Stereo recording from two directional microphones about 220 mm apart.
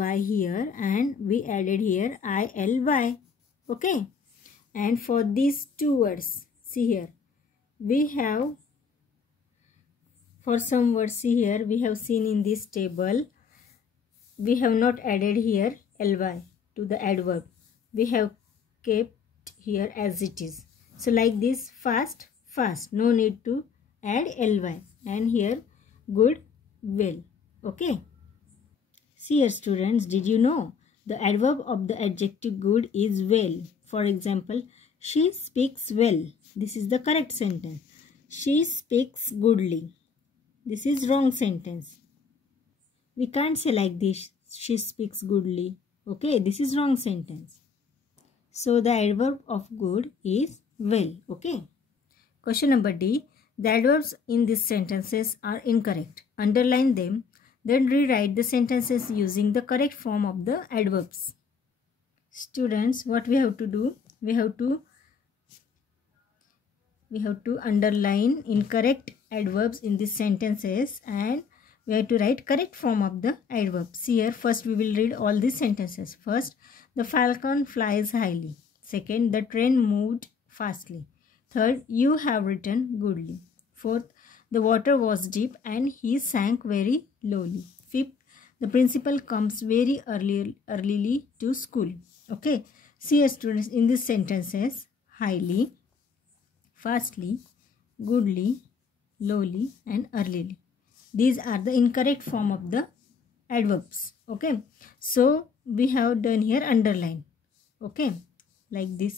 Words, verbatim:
y here and we added here I L Y. Okay, and for these two words, see here we have, for some words, see here we have seen in this table we have not added here L Y to the adverb, we have kept here as it is. So like this, fast, fast, no need to add L Y, and here good, well. Okay, see here students, did you know the adverb of the adjective good is well? For example, she speaks well. This is the correct sentence. She speaks goodly. This is wrong sentence. We can't say like this, she speaks goodly. Okay, this is wrong sentence. So the adverb of good is well. Okay. Question number D. The adverbs in these sentences are incorrect. Underline them. Then rewrite the sentences using the correct form of the adverbs. Students, what we have to do? We have to we have to underline incorrect adverbs in these sentences and we have to write correct form of the adverbs. Here, first we will read all these sentences. First, the falcon flies highly. Second, the train moved fastly. Third, you have written goodly. Fourth, the water was deep and he sank very lowly. Fifth, the principal comes very early, early to school. Okay, see here students, in these sentences, highly, fastly, goodly, lowly and earlyly. These are the incorrect form of the adverbs. Okay, so we have done here underline. Okay, like this.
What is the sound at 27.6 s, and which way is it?
A woman's voice, 35° left (ahead or behind).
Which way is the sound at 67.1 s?
40° left (ahead or behind).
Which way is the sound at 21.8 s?
40° left (ahead or behind).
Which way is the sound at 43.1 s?
30° left (ahead or behind).